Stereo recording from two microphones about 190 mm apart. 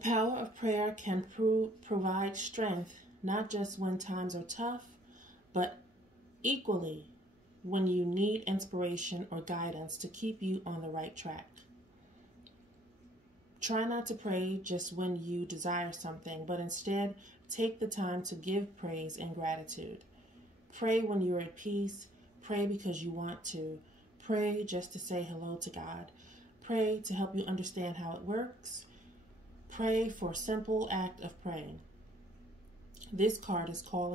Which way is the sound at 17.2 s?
40° right (ahead or behind).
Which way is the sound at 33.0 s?
40° right (ahead or behind).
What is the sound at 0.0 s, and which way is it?
Speech, 40° right (ahead or behind).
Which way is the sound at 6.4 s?
40° right (ahead or behind).